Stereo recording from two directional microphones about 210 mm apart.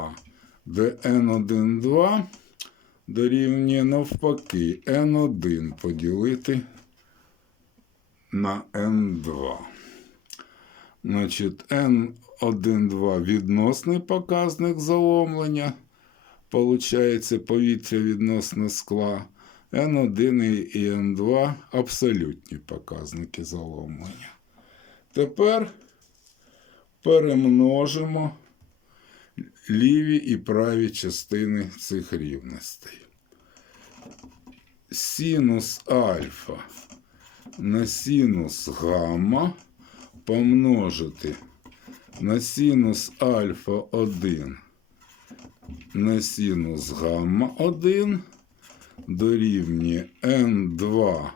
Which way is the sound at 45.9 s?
50° left (ahead or behind).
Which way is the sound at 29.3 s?
45° left (ahead or behind).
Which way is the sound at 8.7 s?
15° left (ahead or behind).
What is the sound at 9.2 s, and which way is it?
Speech, 35° left (ahead or behind).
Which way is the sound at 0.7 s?
45° left (ahead or behind).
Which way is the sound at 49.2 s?
45° left (ahead or behind).